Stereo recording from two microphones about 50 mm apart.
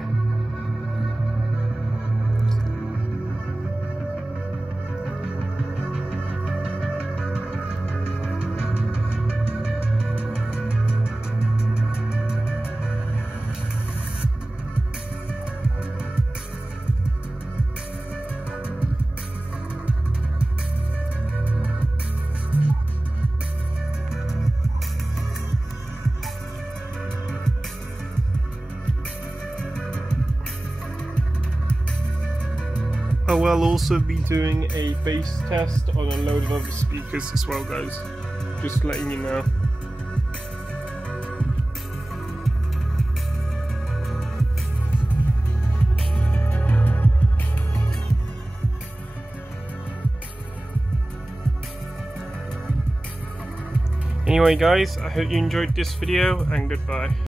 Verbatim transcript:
I'll also be doing a bass test on a load of other speakers as well, guys. Just letting you know. Anyway guys, I hope you enjoyed this video, and goodbye.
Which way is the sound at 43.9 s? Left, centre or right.
Centre.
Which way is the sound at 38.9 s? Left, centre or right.
Centre.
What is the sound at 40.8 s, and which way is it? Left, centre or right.
Music, left.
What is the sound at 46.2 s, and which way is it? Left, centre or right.
Music, left.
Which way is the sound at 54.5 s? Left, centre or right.
Centre.